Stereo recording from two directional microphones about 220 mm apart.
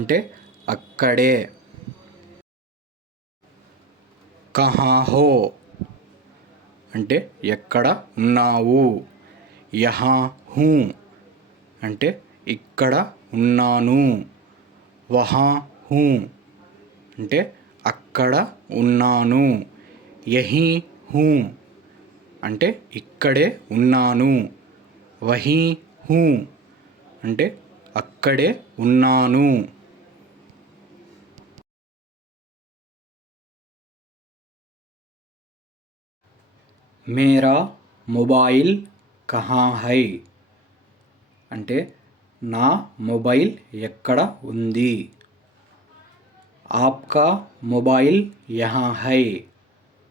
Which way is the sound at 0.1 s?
40° right (ahead or behind).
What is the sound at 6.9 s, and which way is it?
Speech, 40° right (ahead or behind).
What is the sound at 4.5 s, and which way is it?
Speech, 45° right (ahead or behind).